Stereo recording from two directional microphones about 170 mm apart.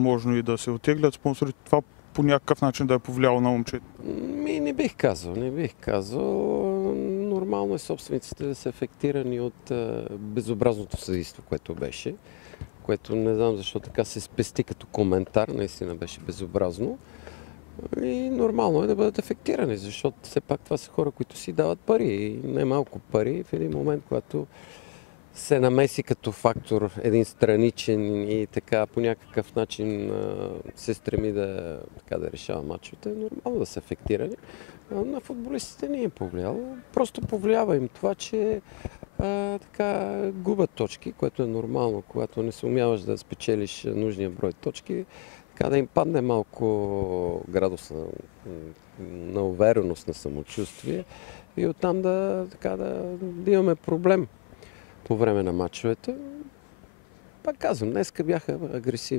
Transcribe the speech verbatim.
Можно и да се оттеглят спонсорите. Това по някакъв начин да е повлияло на момчето? Ми, не бих казал, не бих казал. Нормално е собствениците да са афектирани от а, безобразното съдейство, което беше, което не знам защо така се спести като коментар, наистина беше безобразно. И нормално е да бъдат афектирани, защото все пак това са хора, които си дават пари и не малко пари в един момент, когато се намеси като фактор един страничен и така по някакъв начин а, се стреми да, така, да решава мачовете, е нормално да са афектирани. А, на футболистите не е повлияло, просто повлиява им това, че а, така, губят точки, което е нормално, когато не се умяваш да спечелиш нужния брой точки, така да им падне малко градус на, на увереност, на самочувствие и оттам да, така, да, да имаме проблем по време на мачовете. Пак казвам, днеска бяха агресивни.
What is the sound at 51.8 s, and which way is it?
Speech, 5° right (ahead or behind).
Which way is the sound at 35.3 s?
20° left (ahead or behind).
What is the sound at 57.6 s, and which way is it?
Speech, 5° right (ahead or behind).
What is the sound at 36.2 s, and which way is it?
Speech, centre (ahead or behind).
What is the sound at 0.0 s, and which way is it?
Speech, 5° right (ahead or behind).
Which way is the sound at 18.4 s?
5° right (ahead or behind).